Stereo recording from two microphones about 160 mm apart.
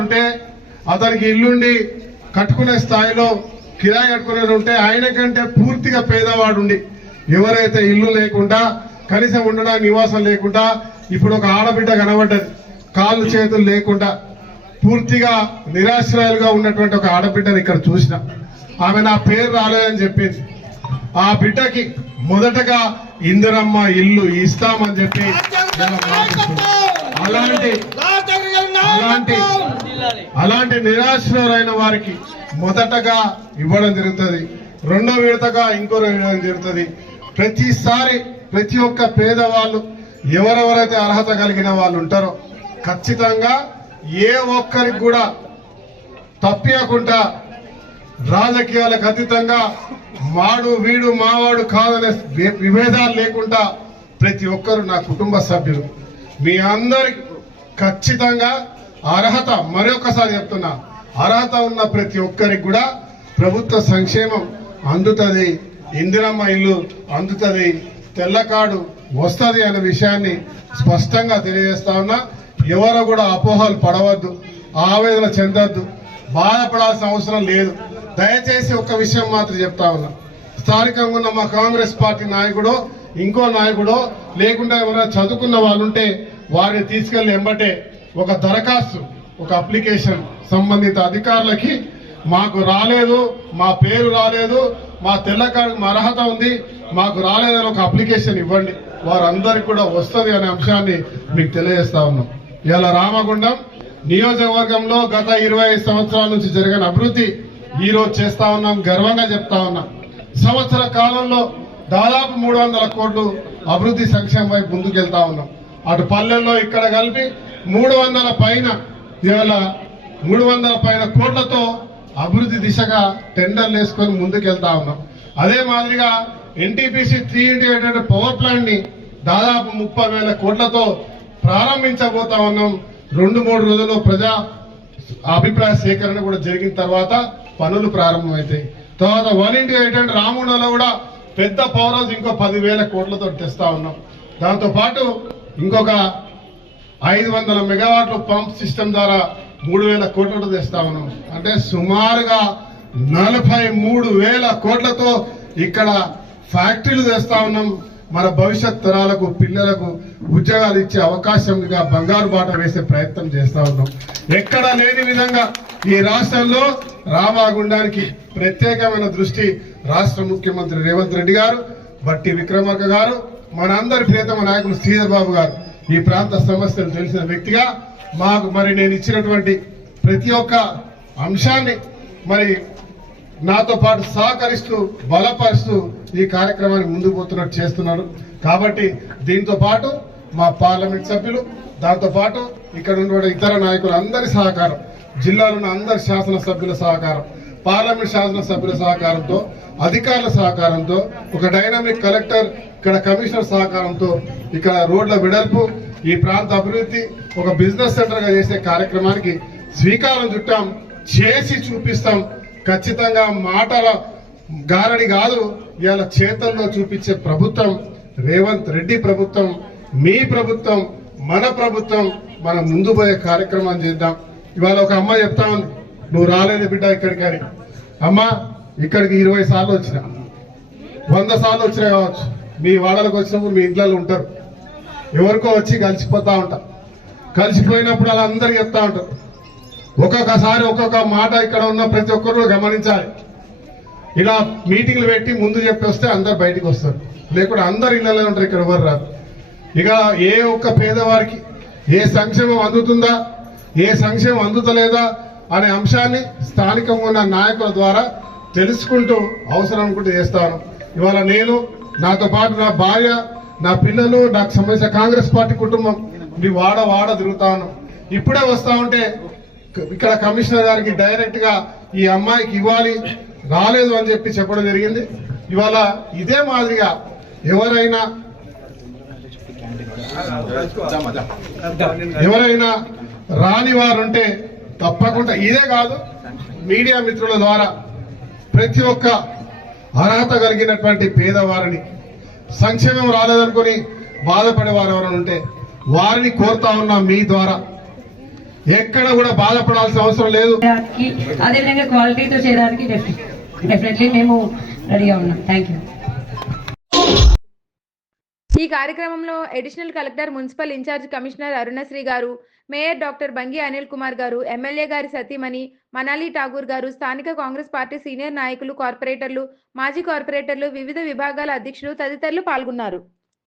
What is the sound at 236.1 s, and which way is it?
A man's voice, 30° left (ahead or behind).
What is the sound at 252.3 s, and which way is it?
Speech, 50° left (ahead or behind).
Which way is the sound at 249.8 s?
30° left (ahead or behind).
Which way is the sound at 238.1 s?
30° left (ahead or behind).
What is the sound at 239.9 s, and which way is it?
A man's voice, 35° left (ahead or behind).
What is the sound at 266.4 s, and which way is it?
A man's voice, 40° left (ahead or behind).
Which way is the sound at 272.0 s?
30° left (ahead or behind).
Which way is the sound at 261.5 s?
30° left (ahead or behind).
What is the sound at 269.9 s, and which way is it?
A man's voice, 35° left (ahead or behind).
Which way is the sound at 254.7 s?
30° left (ahead or behind).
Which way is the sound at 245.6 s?
35° left (ahead or behind).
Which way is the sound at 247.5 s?
30° left (ahead or behind).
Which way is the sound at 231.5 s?
30° left (ahead or behind).